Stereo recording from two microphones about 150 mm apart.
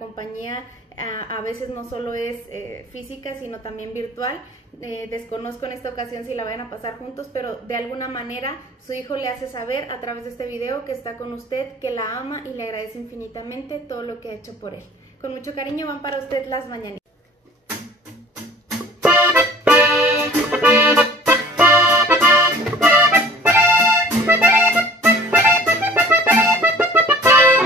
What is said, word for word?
compañía a, a veces no solo es eh, física, sino también virtual. Eh, desconozco en esta ocasión si la vayan a pasar juntos, pero de alguna manera su hijo le hace saber a través de este video que está con usted, que la ama y le agradece infinitamente todo lo que ha hecho por él. Con mucho cariño van para usted las mañanitas.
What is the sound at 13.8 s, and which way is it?
Speech, 25° left (ahead or behind).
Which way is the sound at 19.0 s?
10° right (ahead or behind).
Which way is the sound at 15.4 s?
25° left (ahead or behind).